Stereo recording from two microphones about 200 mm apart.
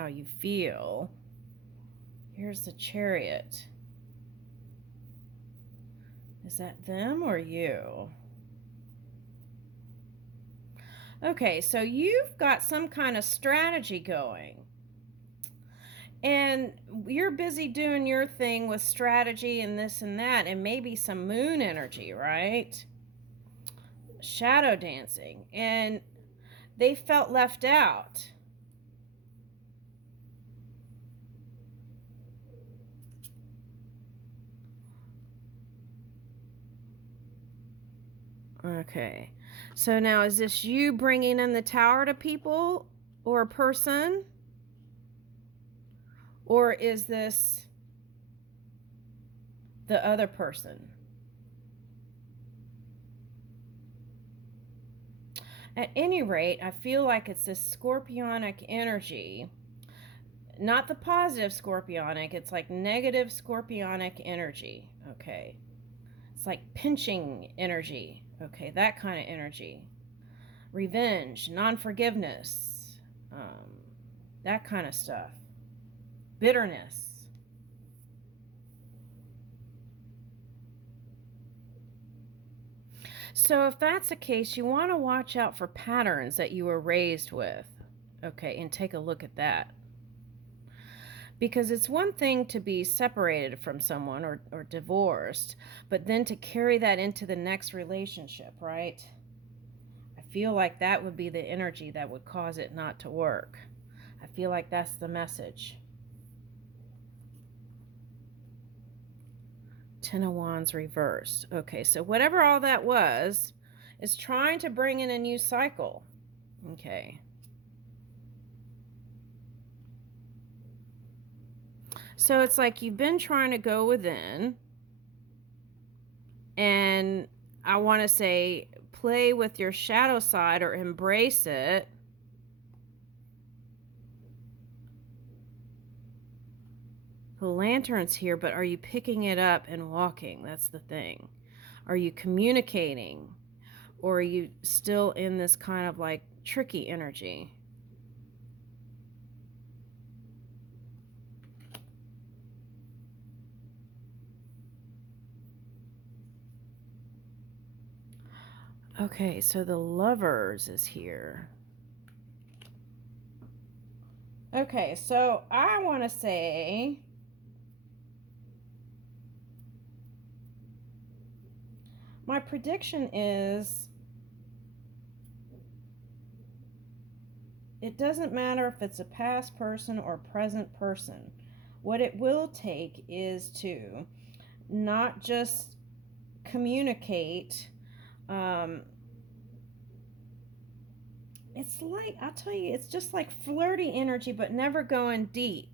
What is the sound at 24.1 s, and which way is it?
Speech, 60° right (ahead or behind).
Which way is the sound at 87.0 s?
60° right (ahead or behind).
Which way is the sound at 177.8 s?
50° right (ahead or behind).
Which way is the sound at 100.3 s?
55° right (ahead or behind).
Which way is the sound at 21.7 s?
55° right (ahead or behind).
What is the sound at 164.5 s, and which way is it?
A woman's voice, 50° right (ahead or behind).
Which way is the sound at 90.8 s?
55° right (ahead or behind).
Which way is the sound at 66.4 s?
55° right (ahead or behind).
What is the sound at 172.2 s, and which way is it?
A woman's voice, 50° right (ahead or behind).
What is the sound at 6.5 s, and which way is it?
A woman's voice, 60° right (ahead or behind).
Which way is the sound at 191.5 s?
55° right (ahead or behind).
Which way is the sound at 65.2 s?
55° right (ahead or behind).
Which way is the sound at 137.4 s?
50° right (ahead or behind).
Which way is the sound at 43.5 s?
55° right (ahead or behind).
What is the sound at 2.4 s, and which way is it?
A woman's voice, 60° right (ahead or behind).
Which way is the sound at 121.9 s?
55° right (ahead or behind).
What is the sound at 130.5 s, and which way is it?
Speech, 50° right (ahead or behind).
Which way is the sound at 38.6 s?
50° right (ahead or behind).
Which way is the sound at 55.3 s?
55° right (ahead or behind).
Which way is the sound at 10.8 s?
55° right (ahead or behind).